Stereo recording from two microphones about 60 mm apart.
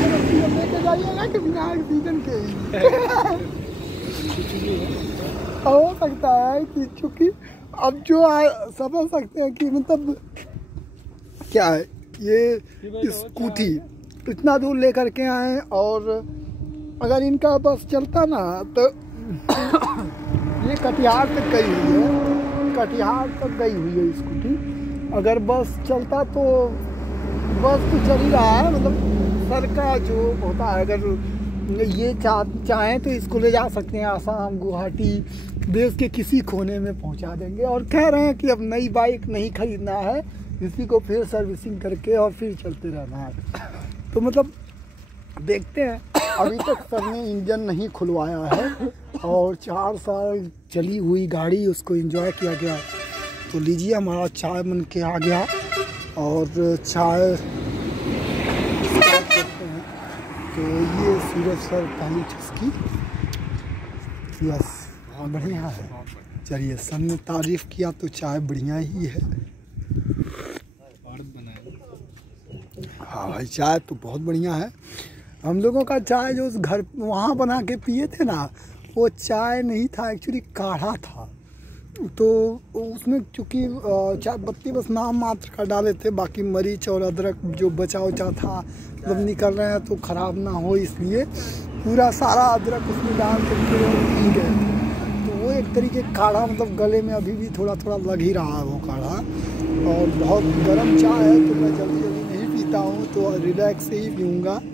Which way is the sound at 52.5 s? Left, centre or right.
Left.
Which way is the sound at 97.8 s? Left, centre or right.
Left.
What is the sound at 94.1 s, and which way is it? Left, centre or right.
Speech, left.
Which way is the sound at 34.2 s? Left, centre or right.
Left.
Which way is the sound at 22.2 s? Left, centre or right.
Right.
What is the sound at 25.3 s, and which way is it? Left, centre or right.
Speech, left.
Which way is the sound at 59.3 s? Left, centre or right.
Left.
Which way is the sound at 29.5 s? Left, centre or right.
Left.